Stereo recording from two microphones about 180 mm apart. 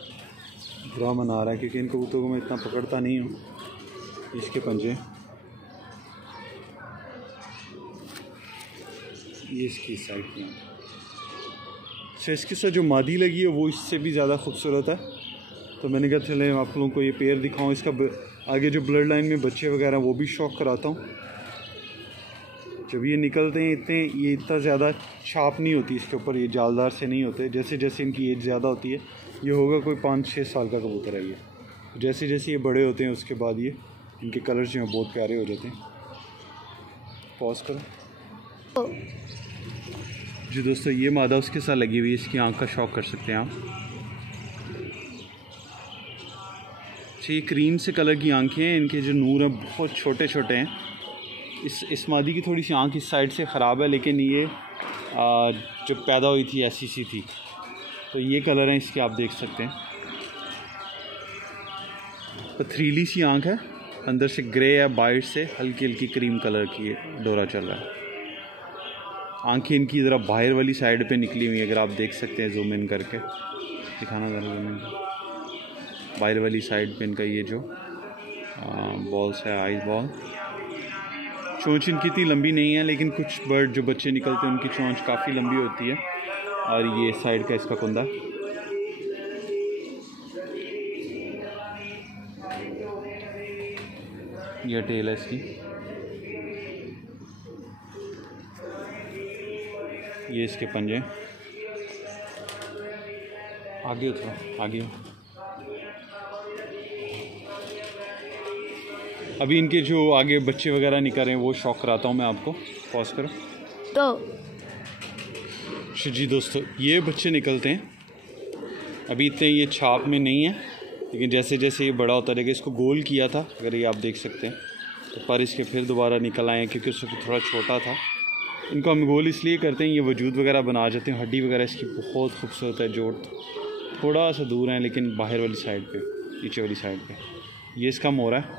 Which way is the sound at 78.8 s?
55° right (ahead or behind).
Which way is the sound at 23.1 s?
45° right (ahead or behind).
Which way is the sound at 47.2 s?
65° right (ahead or behind).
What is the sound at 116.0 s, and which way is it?
A man's voice, 45° right (ahead or behind).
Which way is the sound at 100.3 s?
40° right (ahead or behind).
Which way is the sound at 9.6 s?
50° right (ahead or behind).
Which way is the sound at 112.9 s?
60° right (ahead or behind).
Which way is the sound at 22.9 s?
50° right (ahead or behind).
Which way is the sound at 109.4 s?
40° right (ahead or behind).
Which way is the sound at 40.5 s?
60° right (ahead or behind).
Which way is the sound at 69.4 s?
55° right (ahead or behind).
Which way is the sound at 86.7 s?
45° right (ahead or behind).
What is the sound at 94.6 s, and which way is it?
Speech, 30° right (ahead or behind).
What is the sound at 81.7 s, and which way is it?
A man's voice, 55° right (ahead or behind).